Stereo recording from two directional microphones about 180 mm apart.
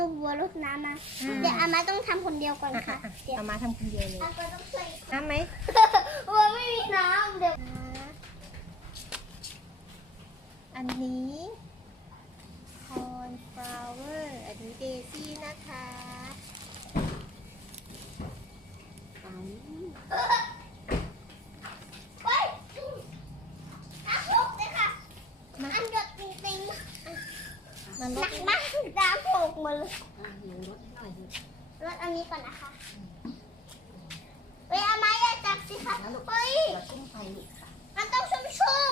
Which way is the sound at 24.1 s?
30° right (ahead or behind).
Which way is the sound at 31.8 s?
5° left (ahead or behind).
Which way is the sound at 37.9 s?
Centre (ahead or behind).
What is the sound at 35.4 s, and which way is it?
Children playing, 10° left (ahead or behind).